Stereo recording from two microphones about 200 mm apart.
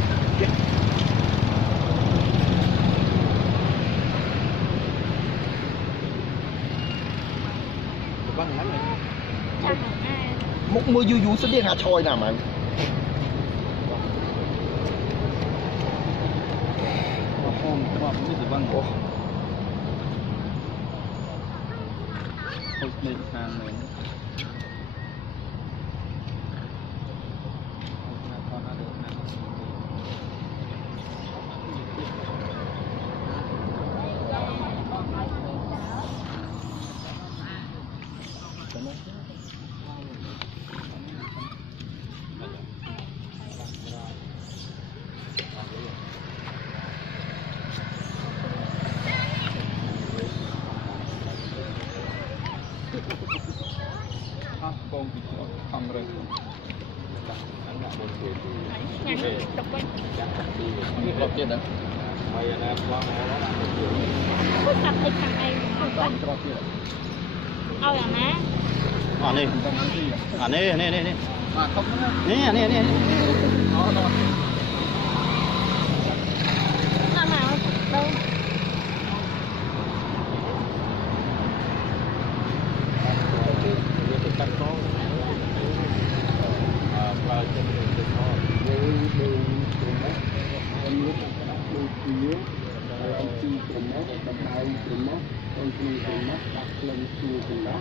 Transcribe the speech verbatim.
Vâng lắm rồi. Một mưa du du sẽ biết hạt trôi nào mà. Vâng. Lên hàng này. Con bị không rồi. Anh đã một tuổi thì về tập quay. Như có tiền đó. Mày là qua mẹ đó là một tuổi. Có tập thì thằng này không có. Ao à má. À này. À này này này này. À không. Nè nè nè. Đó đó. Sao nào đâu. Hãy subscribe cho kênh Ghiền Mì Gõ để không bỏ lỡ những video hấp dẫn.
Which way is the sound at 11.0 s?
30° left (ahead or behind).